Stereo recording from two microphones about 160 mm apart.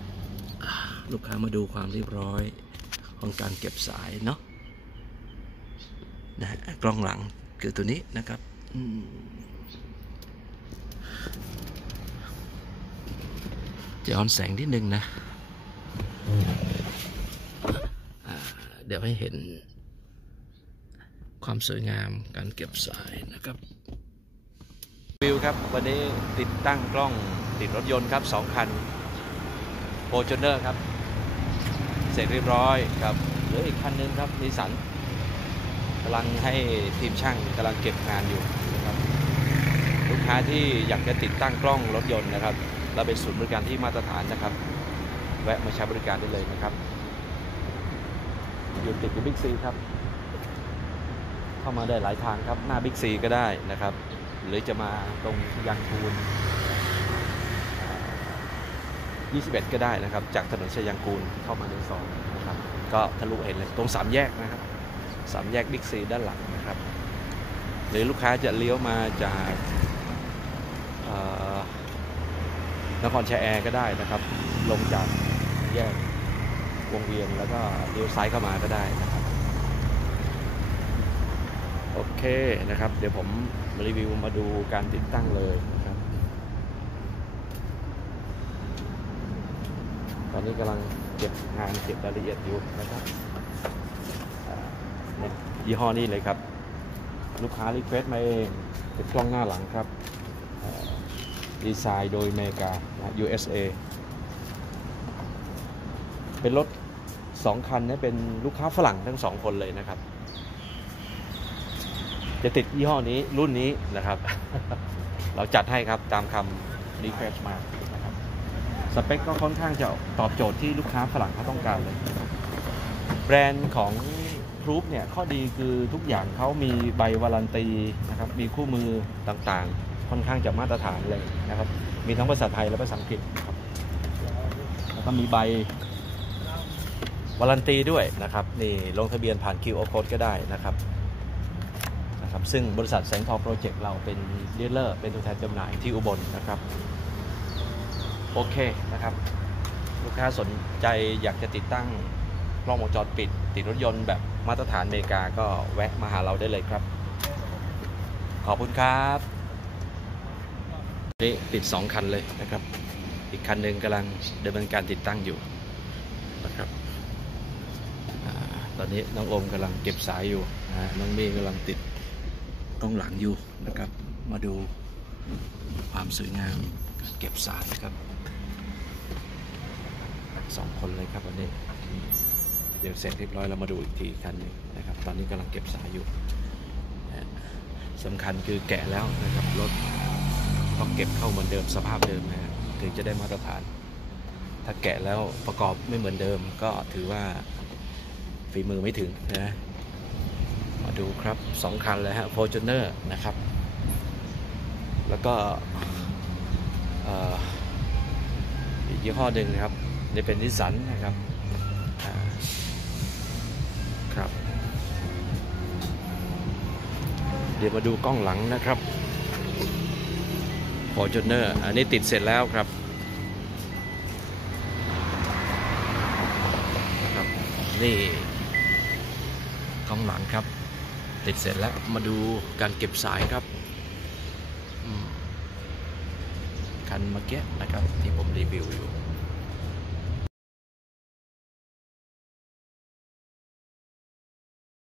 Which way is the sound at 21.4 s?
Centre (ahead or behind).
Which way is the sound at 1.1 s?
15° right (ahead or behind).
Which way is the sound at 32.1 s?
Centre (ahead or behind).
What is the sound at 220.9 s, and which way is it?
Speech, centre (ahead or behind).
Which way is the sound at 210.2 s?
15° right (ahead or behind).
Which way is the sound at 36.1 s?
Centre (ahead or behind).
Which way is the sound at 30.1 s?
Centre (ahead or behind).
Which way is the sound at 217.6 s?
5° left (ahead or behind).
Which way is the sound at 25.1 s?
5° right (ahead or behind).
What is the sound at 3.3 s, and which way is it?
Speech, 15° right (ahead or behind).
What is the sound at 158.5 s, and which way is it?
Speech, centre (ahead or behind).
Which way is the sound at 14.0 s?
10° left (ahead or behind).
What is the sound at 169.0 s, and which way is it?
Speech, 5° right (ahead or behind).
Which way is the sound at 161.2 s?
5° right (ahead or behind).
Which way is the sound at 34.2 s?
Centre (ahead or behind).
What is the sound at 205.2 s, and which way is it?
Speech, 5° right (ahead or behind).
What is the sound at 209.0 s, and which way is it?
Speech, centre (ahead or behind).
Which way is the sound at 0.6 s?
10° right (ahead or behind).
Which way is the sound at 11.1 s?
5° right (ahead or behind).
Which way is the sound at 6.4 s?
Centre (ahead or behind).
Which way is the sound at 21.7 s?
Centre (ahead or behind).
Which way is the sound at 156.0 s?
5° left (ahead or behind).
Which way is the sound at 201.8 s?
10° right (ahead or behind).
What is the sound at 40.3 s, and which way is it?
Speech, 5° right (ahead or behind).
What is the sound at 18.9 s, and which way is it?
Speech, 10° left (ahead or behind).